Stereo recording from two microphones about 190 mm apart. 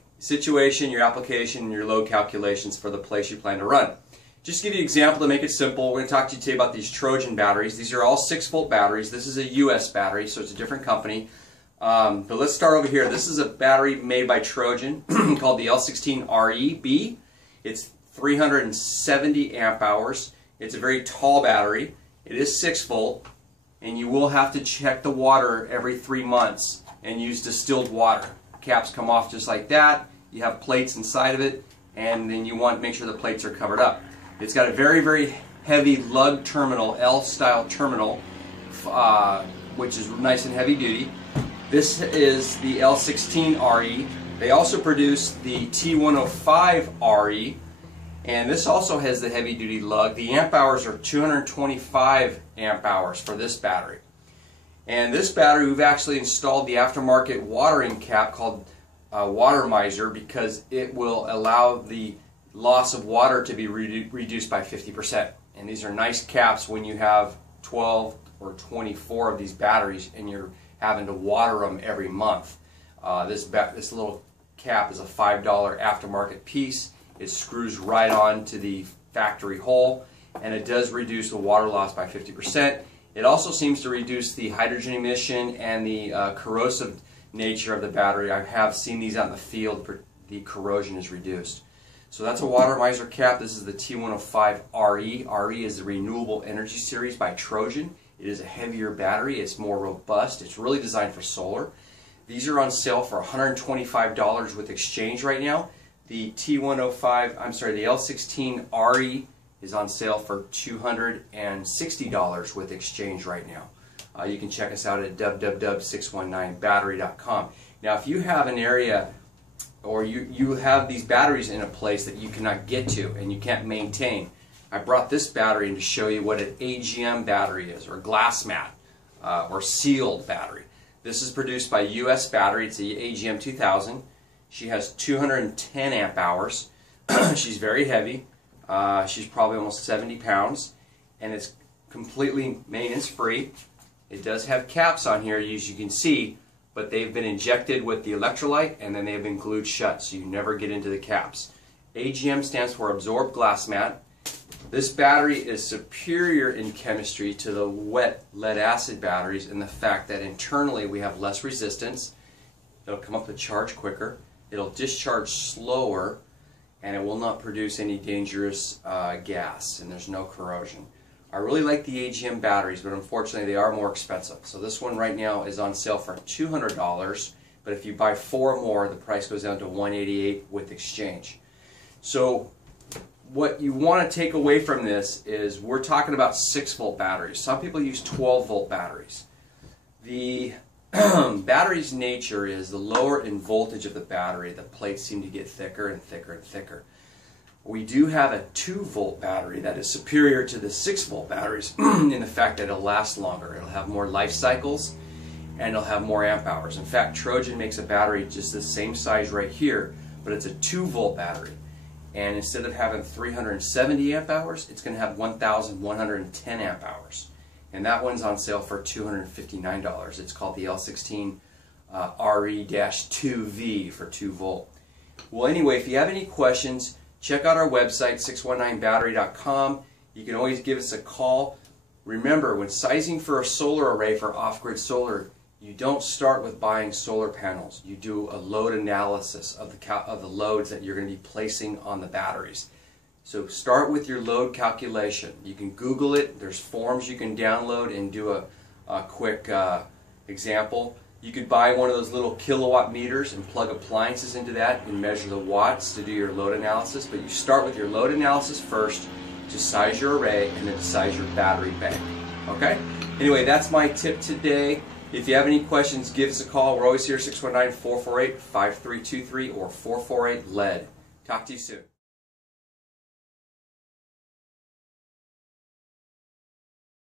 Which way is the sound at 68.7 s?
5° right (ahead or behind).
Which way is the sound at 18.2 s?
5° right (ahead or behind).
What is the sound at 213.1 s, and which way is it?
Speech, 5° right (ahead or behind).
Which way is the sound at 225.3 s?
10° right (ahead or behind).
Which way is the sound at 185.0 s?
5° right (ahead or behind).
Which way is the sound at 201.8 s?
5° right (ahead or behind).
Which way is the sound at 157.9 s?
Centre (ahead or behind).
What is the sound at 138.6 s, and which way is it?
Speech, centre (ahead or behind).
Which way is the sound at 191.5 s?
5° right (ahead or behind).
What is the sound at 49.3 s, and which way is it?
Speech, 5° right (ahead or behind).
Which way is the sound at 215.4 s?
5° right (ahead or behind).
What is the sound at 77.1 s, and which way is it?
Speech, 5° right (ahead or behind).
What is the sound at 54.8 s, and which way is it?
Speech, 5° right (ahead or behind).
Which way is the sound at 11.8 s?
5° right (ahead or behind).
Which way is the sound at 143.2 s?
5° left (ahead or behind).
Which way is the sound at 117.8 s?
10° right (ahead or behind).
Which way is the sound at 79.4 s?
5° right (ahead or behind).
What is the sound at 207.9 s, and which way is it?
Speech, 10° right (ahead or behind).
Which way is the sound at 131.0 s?
Centre (ahead or behind).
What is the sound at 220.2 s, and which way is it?
Speech, 10° right (ahead or behind).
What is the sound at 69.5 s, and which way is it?
Speech, 10° right (ahead or behind).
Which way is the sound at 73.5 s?
10° right (ahead or behind).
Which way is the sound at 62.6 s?
5° right (ahead or behind).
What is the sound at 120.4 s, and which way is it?
Speech, 5° right (ahead or behind).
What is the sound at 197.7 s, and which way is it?
Speech, 5° right (ahead or behind).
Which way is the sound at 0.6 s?
5° right (ahead or behind).